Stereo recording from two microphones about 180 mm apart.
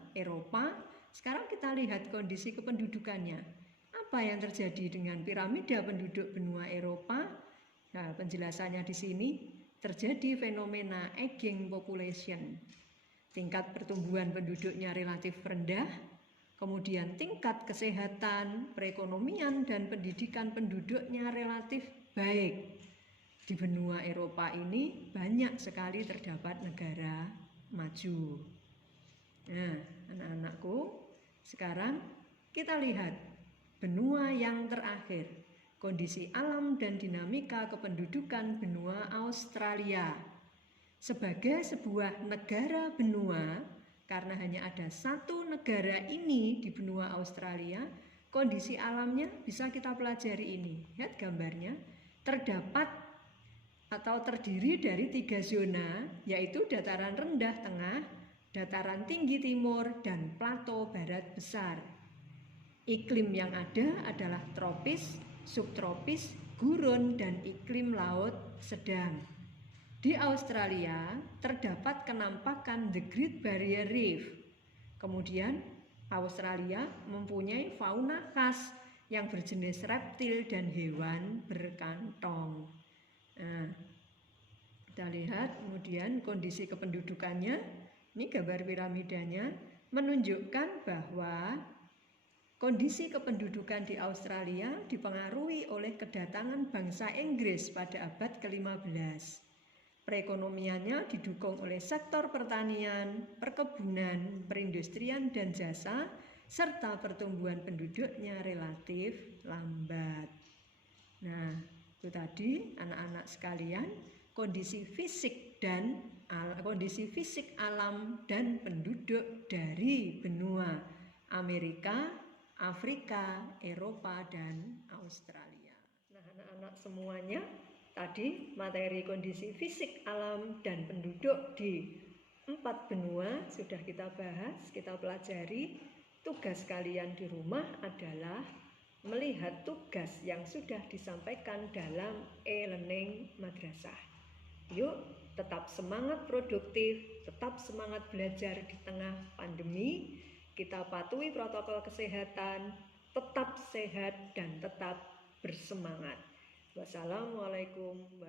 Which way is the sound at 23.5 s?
70° right (ahead or behind).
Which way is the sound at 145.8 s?
Centre (ahead or behind).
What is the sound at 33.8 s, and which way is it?
A woman's voice, 65° right (ahead or behind).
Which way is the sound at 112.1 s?
80° right.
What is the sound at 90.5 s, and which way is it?
A woman's voice, 80° right.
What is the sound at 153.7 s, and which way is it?
A woman's voice, 5° right (ahead or behind).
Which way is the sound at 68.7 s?
75° right (ahead or behind).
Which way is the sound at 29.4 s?
70° right (ahead or behind).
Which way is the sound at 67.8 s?
75° right (ahead or behind).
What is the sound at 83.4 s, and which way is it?
A woman's voice, 70° right (ahead or behind).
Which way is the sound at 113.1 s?
75° right (ahead or behind).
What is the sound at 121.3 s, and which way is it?
A woman's voice, 85° right.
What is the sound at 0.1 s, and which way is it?
A woman's voice, 70° right (ahead or behind).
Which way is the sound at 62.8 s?
90° right.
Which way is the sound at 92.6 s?
80° right.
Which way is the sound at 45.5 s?
80° right.